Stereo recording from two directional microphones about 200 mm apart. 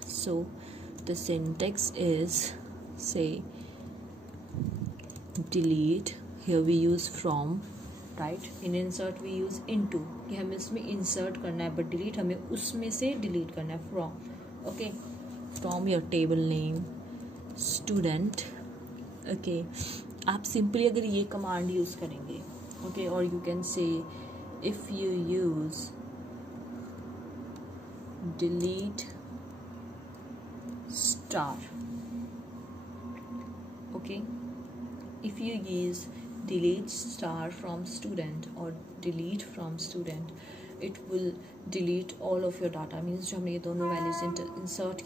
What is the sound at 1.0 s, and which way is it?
Speech, 30° right (ahead or behind).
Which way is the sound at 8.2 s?
5° right (ahead or behind).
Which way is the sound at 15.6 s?
30° right (ahead or behind).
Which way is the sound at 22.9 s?
5° right (ahead or behind).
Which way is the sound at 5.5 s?
35° right (ahead or behind).